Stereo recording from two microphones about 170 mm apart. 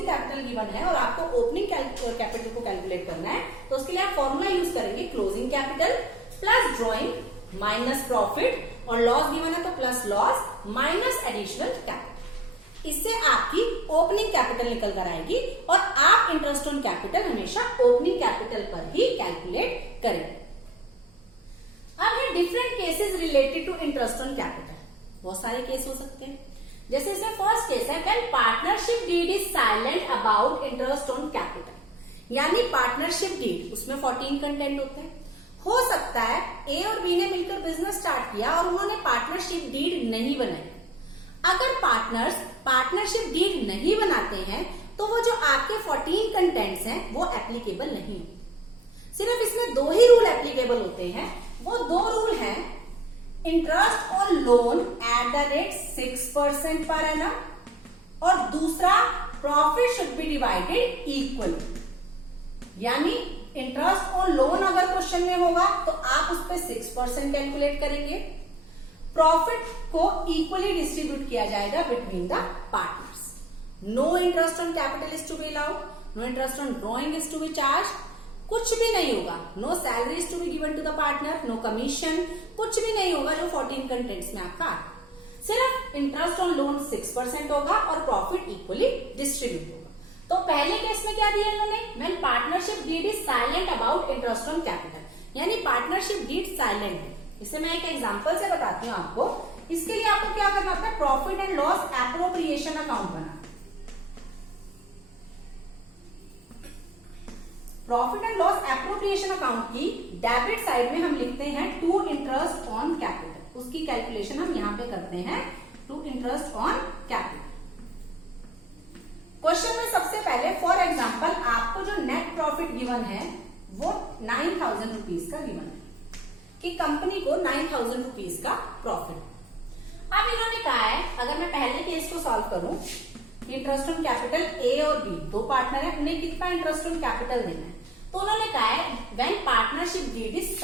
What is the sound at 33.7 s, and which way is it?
A woman's voice, 30° left (ahead or behind).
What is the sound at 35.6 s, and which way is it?
A woman's voice, 20° left (ahead or behind).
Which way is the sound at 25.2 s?
30° left (ahead or behind).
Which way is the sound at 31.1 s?
5° left (ahead or behind).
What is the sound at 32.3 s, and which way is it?
A woman's voice, 15° left (ahead or behind).